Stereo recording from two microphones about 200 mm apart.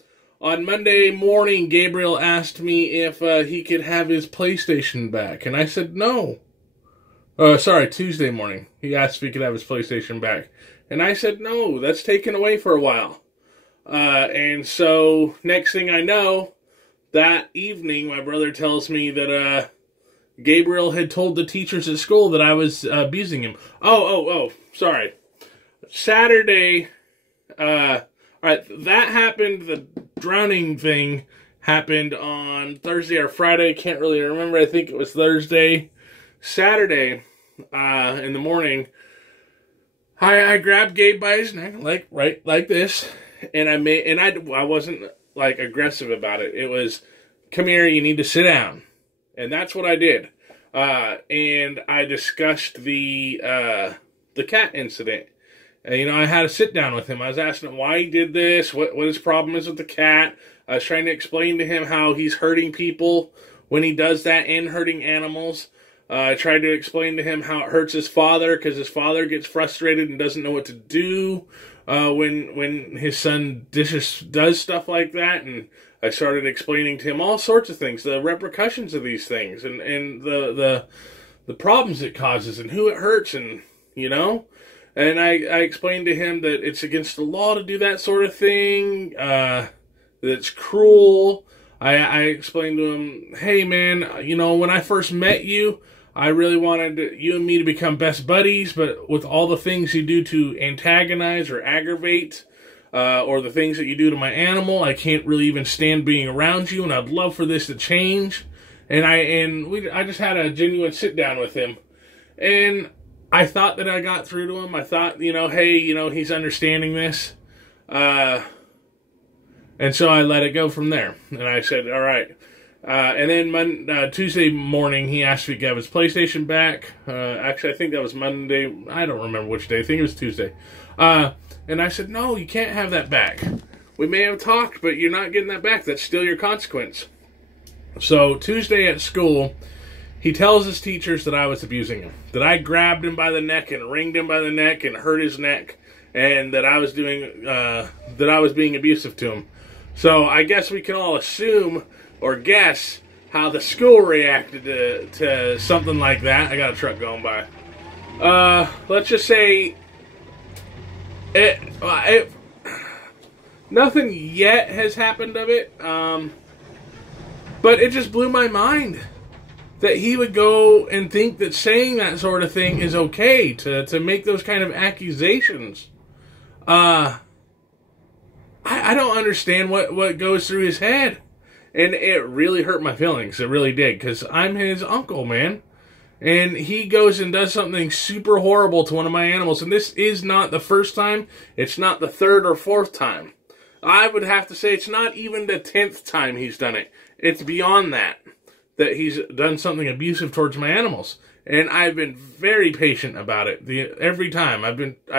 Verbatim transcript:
On Monday morning, Gabriel asked me if uh, he could have his PlayStation back, and I said no. Uh, sorry, Tuesday morning, he asked if he could have his PlayStation back, and I said no, that's taken away for a while. Uh, and so, next thing I know, that evening, my brother tells me that uh, Gabriel had told the teachers at school that I was uh, abusing him. Oh, oh, oh, sorry. Saturday, uh, alright, that happened, the drowning thing happened on Thursday or Friday, can't really remember, I think it was Thursday. Saturday, uh, in the morning, I, I grabbed Gabe by his neck, like, right, like this, and I made, and I, I wasn't, like, aggressive about it. It was, come here, you need to sit down. And that's what I did. Uh, and I discussed the, uh, the cat incident. And, you know, I had to sit down with him. I was asking him why he did this, what, what his problem is with the cat. I was trying to explain to him how he's hurting people when he does that and hurting animals. Uh, I tried to explain to him how it hurts his father because his father gets frustrated and doesn't know what to do uh, when when his son dishes, does stuff like that. And I started explaining to him all sorts of things, the repercussions of these things, and, and the, the, the problems it causes and who it hurts, and, you know. And I, I explained to him that it's against the law to do that sort of thing, uh, that it's cruel. I, I explained to him, hey man, you know, when I first met you, I really wanted to, you and me to become best buddies, but with all the things you do to antagonize or aggravate, uh, or the things that you do to my animal, I can't really even stand being around you, and I'd love for this to change. And I, and we, I just had a genuine sit down with him. And I thought that I got through to him. I thought, you know, hey, you know, he's understanding this. Uh, and so I let it go from there. And I said, all right. Uh, and then Monday, uh, Tuesday morning, he asked me to have his PlayStation back. Uh, actually, I think that was Monday. I don't remember which day. I think it was Tuesday. Uh, and I said, no, you can't have that back. We may have talked, but you're not getting that back. That's still your consequence. So Tuesday at school, he tells his teachers that I was abusing him, that I grabbed him by the neck and wringed him by the neck and hurt his neck, and that I was doing, uh, that I was being abusive to him. So I guess we can all assume or guess how the school reacted to, to something like that. I got a truck going by. Uh, let's just say it, it, nothing yet has happened of it, um, but it just blew my mind that he would go and think that saying that sort of thing is okay, to, to make those kind of accusations. Uh, I, I don't understand what, what goes through his head. And it really hurt my feelings. It really did, because I'm his uncle, man. And he goes and does something super horrible to one of my animals. And this is not the first time. It's not the third or fourth time. I would have to say it's not even the tenth time he's done it. It's beyond that. That he's done something abusive towards my animals. And I've been very patient about it. The, every time. I've been... I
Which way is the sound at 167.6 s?
15° left (ahead or behind).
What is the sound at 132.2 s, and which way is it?
Speech, 10° left (ahead or behind).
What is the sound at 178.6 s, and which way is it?
Speech, 10° left (ahead or behind).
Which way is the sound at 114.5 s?
15° left (ahead or behind).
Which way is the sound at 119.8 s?
10° left (ahead or behind).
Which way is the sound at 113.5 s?
15° left (ahead or behind).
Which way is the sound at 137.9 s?
15° left (ahead or behind).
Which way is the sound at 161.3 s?
15° left (ahead or behind).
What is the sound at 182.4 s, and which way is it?
A man's voice, 10° left (ahead or behind).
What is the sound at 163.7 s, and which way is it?
Speech, 15° left (ahead or behind).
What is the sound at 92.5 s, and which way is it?
Speech, 15° left (ahead or behind).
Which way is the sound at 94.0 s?
15° left (ahead or behind).